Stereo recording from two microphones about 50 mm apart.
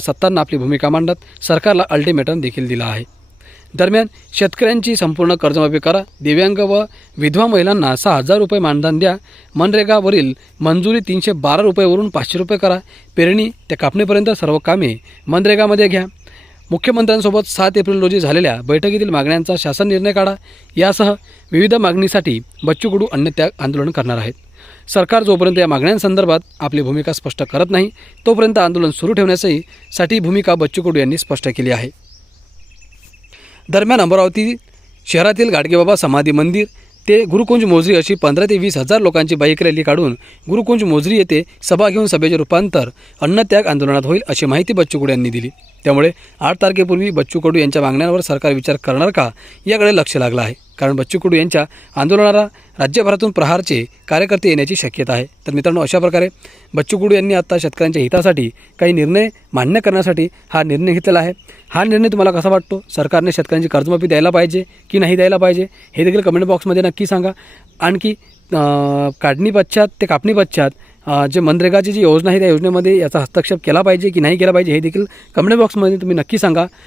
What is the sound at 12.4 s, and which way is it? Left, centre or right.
Speech, centre.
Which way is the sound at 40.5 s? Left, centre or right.
Centre.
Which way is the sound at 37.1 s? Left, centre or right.
Right.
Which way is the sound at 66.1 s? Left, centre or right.
Centre.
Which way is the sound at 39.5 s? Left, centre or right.
Right.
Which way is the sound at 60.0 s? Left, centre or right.
Right.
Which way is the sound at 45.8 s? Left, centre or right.
Centre.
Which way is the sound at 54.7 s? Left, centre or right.
Right.